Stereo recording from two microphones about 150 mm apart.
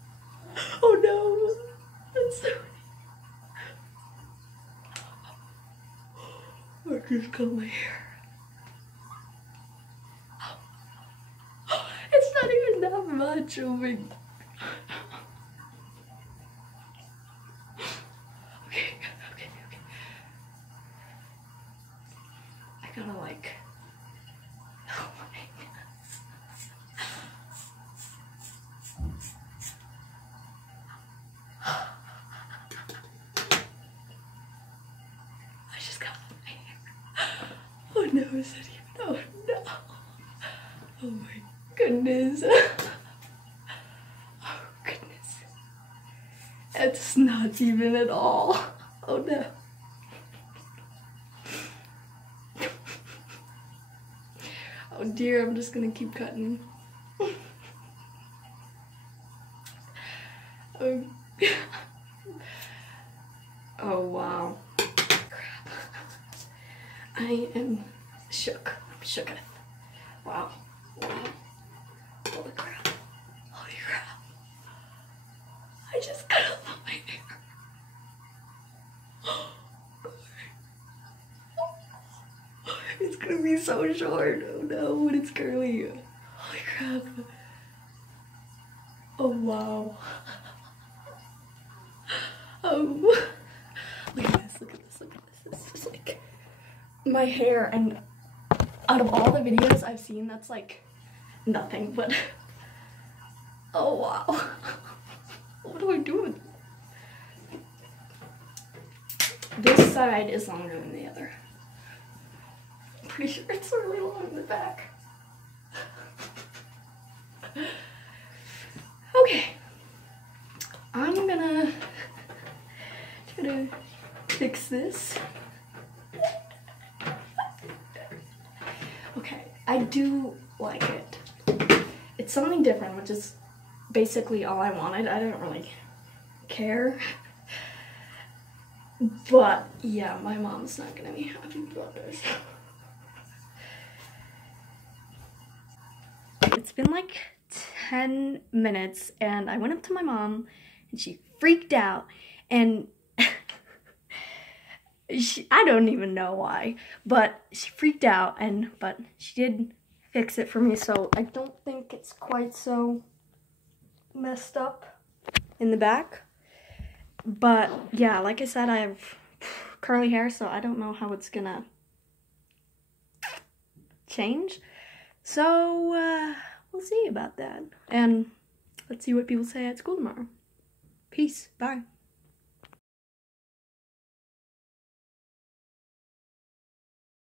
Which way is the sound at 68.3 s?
Centre (ahead or behind).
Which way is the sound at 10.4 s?
Centre (ahead or behind).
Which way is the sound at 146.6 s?
5° right (ahead or behind).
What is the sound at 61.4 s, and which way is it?
Speech, centre (ahead or behind).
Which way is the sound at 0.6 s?
Centre (ahead or behind).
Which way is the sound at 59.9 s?
Centre (ahead or behind).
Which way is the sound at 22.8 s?
Centre (ahead or behind).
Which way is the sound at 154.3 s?
Centre (ahead or behind).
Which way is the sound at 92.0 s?
Centre (ahead or behind).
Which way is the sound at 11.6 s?
Centre (ahead or behind).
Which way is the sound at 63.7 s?
Centre (ahead or behind).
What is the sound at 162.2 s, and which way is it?
Speech, 25° left (ahead or behind).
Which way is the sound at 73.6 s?
Centre (ahead or behind).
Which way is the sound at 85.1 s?
Centre (ahead or behind).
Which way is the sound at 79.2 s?
Centre (ahead or behind).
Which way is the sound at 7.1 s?
Centre (ahead or behind).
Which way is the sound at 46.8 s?
Centre (ahead or behind).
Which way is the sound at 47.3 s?
15° left (ahead or behind).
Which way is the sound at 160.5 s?
15° left (ahead or behind).